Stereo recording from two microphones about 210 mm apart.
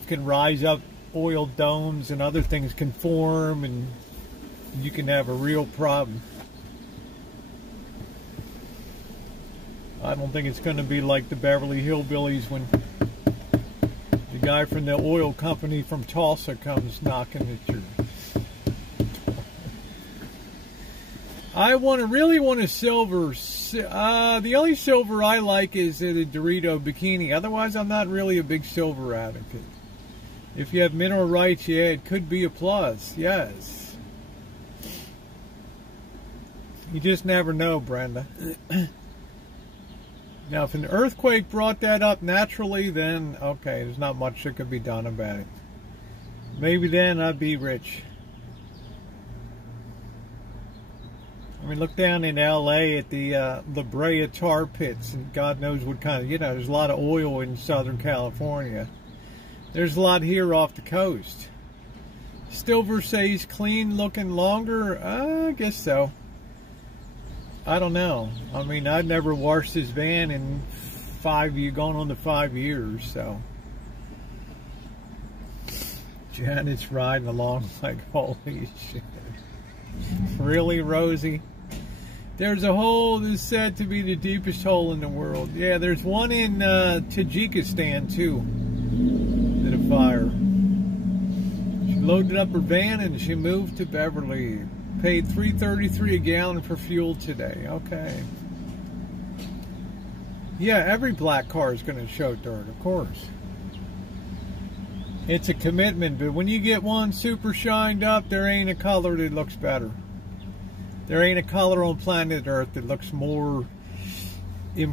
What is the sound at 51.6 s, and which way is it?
Speech, 15° left (ahead or behind).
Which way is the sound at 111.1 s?
15° left (ahead or behind).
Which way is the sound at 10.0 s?
20° left (ahead or behind).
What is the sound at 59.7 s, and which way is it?
Speech, 15° left (ahead or behind).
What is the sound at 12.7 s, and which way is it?
Hammer, 50° left (ahead or behind).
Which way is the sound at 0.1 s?
20° left (ahead or behind).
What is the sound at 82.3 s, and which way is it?
Speech, 15° left (ahead or behind).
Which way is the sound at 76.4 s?
15° left (ahead or behind).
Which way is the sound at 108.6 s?
15° left (ahead or behind).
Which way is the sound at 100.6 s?
15° left (ahead or behind).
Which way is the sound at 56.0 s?
15° left (ahead or behind).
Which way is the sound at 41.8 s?
15° left (ahead or behind).